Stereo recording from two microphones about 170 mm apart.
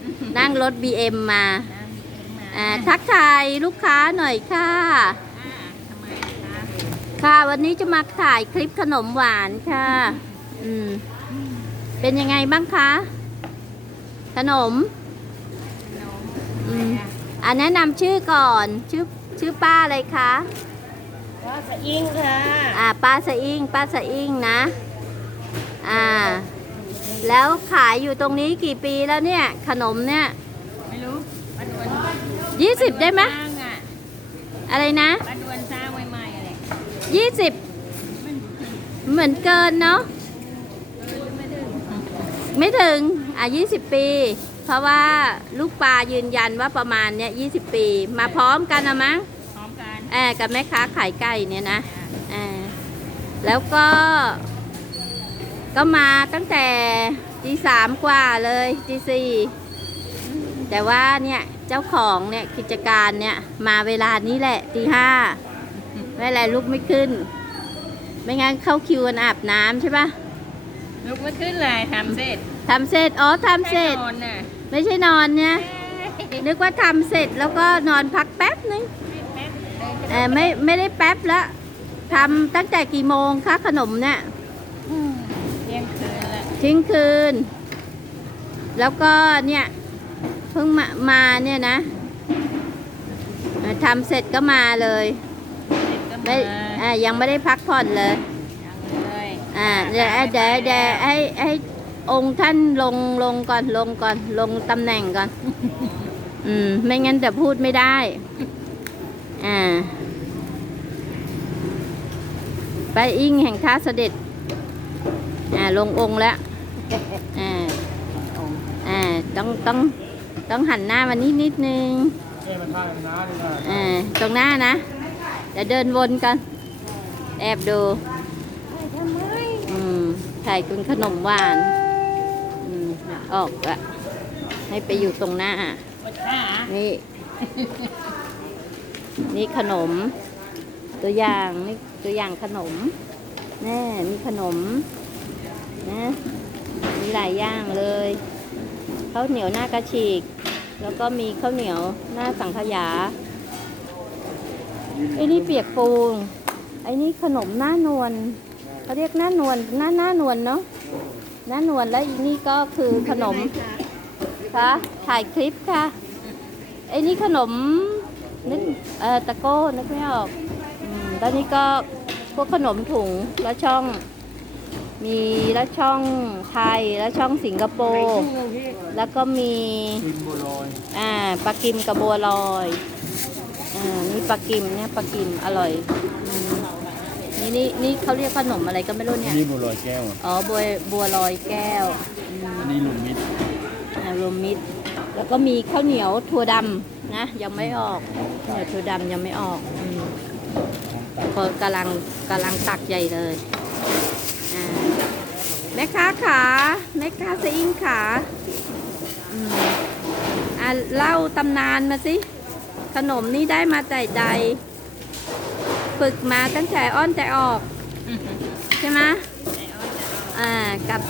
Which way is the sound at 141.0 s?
5° left (ahead or behind).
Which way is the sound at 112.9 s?
10° right (ahead or behind).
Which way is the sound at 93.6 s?
5° right (ahead or behind).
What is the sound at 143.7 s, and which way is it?
Speech, 15° right (ahead or behind).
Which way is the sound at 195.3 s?
30° left (ahead or behind).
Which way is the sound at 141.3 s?
10° right (ahead or behind).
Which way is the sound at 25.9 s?
5° right (ahead or behind).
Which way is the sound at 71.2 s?
Centre (ahead or behind).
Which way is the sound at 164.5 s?
15° right (ahead or behind).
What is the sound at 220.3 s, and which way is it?
Speech, centre (ahead or behind).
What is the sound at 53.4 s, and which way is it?
A woman's voice, 5° right (ahead or behind).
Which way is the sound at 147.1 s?
10° right (ahead or behind).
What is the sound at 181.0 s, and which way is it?
Speech, centre (ahead or behind).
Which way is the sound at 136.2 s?
30° left (ahead or behind).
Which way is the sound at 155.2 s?
5° right (ahead or behind).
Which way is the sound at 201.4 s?
Centre (ahead or behind).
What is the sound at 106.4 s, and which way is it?
Speech, centre (ahead or behind).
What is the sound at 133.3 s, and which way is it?
Speech, 5° right (ahead or behind).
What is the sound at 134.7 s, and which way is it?
A woman's voice, centre (ahead or behind).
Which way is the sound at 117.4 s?
Centre (ahead or behind).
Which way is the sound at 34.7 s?
Centre (ahead or behind).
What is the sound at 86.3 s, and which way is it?
Speech, 5° right (ahead or behind).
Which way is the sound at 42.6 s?
5° right (ahead or behind).